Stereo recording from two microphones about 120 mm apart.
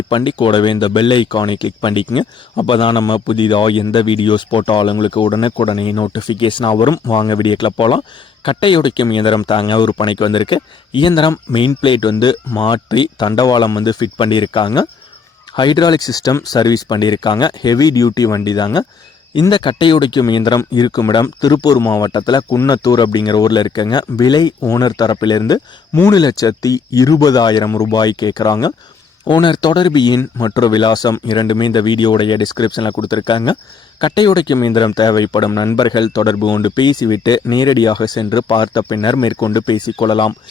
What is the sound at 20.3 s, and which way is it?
Speech, 40° left (ahead or behind).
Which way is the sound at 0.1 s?
40° left (ahead or behind).